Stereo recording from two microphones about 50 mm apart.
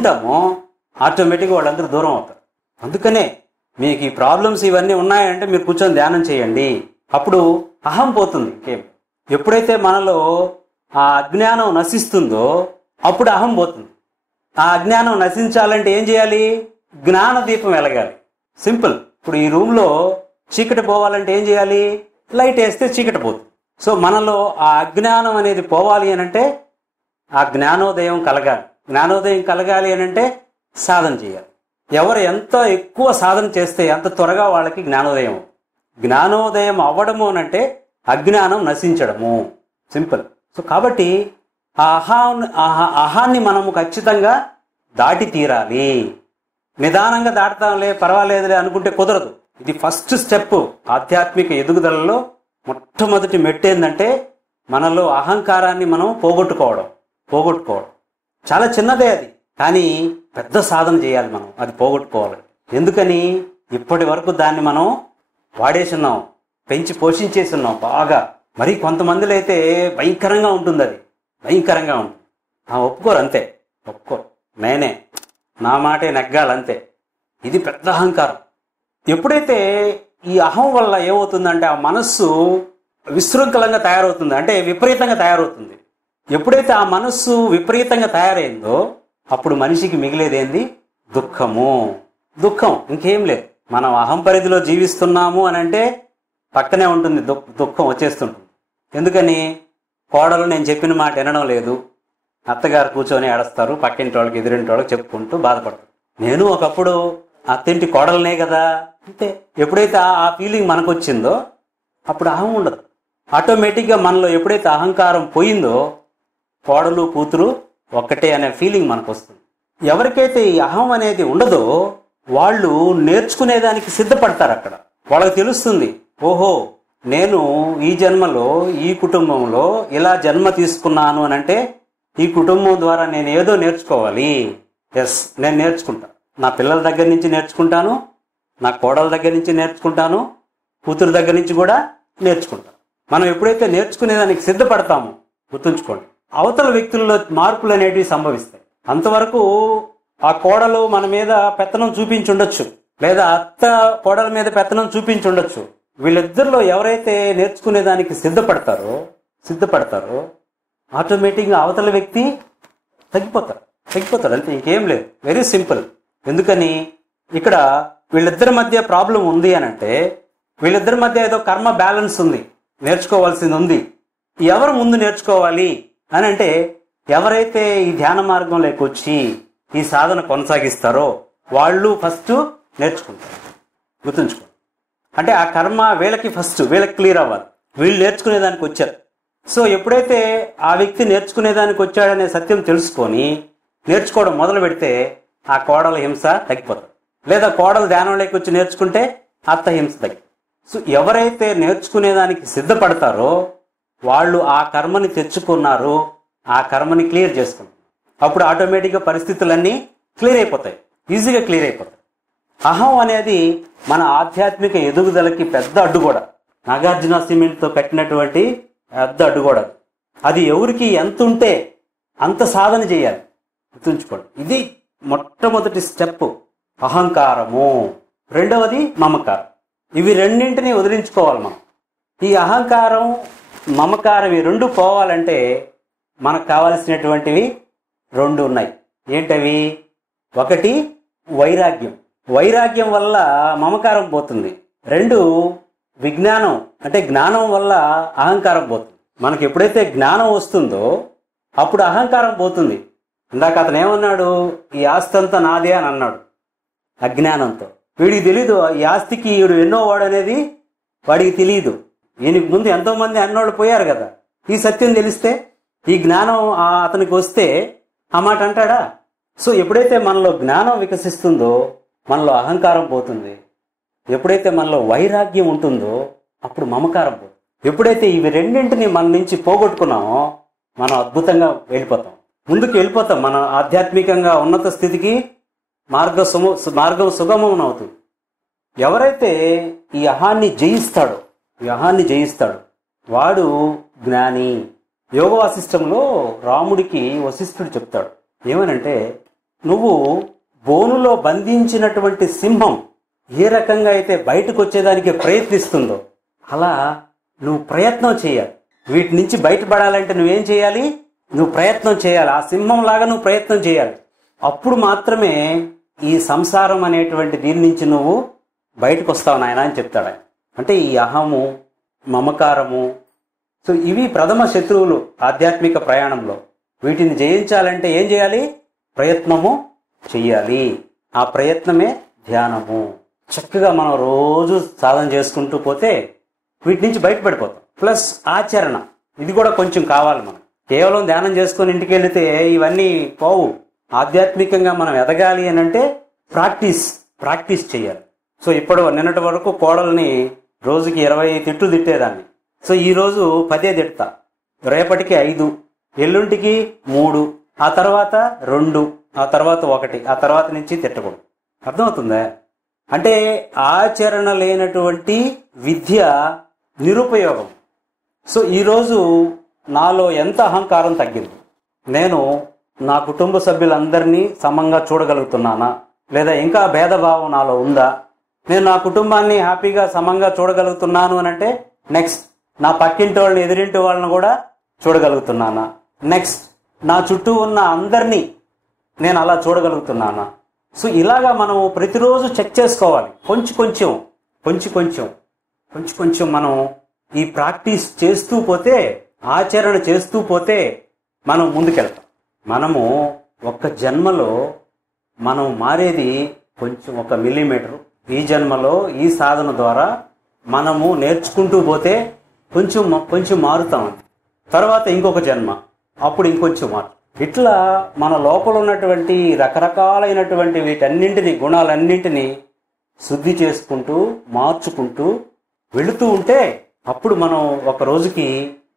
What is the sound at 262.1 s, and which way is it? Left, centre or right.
A man's voice, left.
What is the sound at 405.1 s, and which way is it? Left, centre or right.
Speech, left.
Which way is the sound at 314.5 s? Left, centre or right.
Left.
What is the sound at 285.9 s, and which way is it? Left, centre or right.
Speech, left.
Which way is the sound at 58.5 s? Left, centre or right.
Left.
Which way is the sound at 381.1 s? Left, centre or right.
Left.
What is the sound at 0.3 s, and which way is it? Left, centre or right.
Speech, left.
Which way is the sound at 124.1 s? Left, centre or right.
Left.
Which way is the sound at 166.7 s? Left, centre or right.
Left.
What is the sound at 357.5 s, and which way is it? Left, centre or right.
Speech, left.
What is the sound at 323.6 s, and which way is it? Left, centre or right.
Speech, left.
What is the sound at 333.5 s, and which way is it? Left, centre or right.
Speech, left.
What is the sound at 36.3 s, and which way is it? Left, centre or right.
Speech, left.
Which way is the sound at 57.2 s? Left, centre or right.
Left.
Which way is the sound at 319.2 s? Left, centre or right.
Left.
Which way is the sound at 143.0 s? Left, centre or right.
Left.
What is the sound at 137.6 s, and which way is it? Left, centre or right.
Speech, left.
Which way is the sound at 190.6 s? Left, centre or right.
Left.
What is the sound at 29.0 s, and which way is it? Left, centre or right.
Speech, left.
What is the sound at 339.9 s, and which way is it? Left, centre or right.
Speech, left.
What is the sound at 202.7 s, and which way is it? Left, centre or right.
Speech, left.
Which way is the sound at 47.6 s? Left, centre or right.
Left.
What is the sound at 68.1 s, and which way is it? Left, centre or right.
A man's voice, left.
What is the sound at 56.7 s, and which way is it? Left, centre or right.
Speech, left.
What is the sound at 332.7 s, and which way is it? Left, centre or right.
Speech, left.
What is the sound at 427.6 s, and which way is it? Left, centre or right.
Speech, left.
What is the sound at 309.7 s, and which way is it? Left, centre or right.
Speech, left.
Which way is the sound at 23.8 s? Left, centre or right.
Left.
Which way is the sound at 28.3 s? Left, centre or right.
Left.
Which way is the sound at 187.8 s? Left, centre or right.
Left.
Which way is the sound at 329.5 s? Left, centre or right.
Left.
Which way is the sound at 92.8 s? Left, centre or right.
Left.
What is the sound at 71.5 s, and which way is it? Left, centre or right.
Speech, left.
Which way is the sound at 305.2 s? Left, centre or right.
Left.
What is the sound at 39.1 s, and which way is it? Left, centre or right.
Speech, left.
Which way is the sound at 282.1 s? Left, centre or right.
Left.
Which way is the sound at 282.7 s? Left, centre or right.
Left.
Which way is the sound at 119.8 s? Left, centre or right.
Left.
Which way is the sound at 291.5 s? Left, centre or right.
Left.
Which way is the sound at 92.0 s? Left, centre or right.
Left.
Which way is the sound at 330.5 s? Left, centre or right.
Left.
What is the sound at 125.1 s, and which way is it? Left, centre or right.
Speech, left.